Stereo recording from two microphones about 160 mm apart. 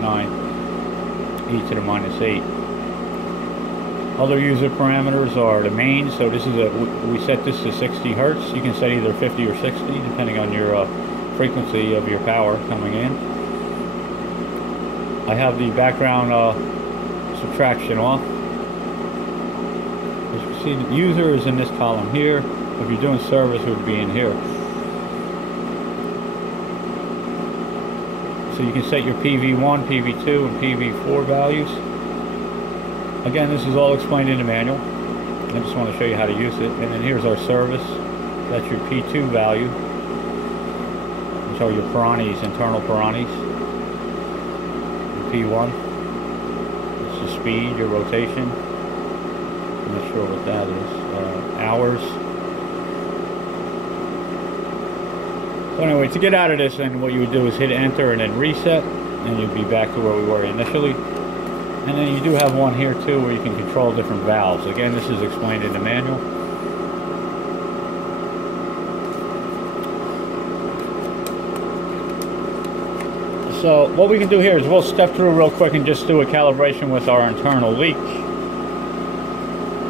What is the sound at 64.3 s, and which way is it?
Speech, 50° right (ahead or behind).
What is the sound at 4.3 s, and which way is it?
Speech, 45° right (ahead or behind).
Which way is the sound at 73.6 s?
55° right (ahead or behind).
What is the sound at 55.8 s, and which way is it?
Speech, 50° right (ahead or behind).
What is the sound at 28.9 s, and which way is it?
Speech, 45° right (ahead or behind).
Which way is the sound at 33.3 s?
45° right (ahead or behind).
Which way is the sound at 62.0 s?
45° right (ahead or behind).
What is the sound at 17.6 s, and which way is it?
Speech, 45° right (ahead or behind).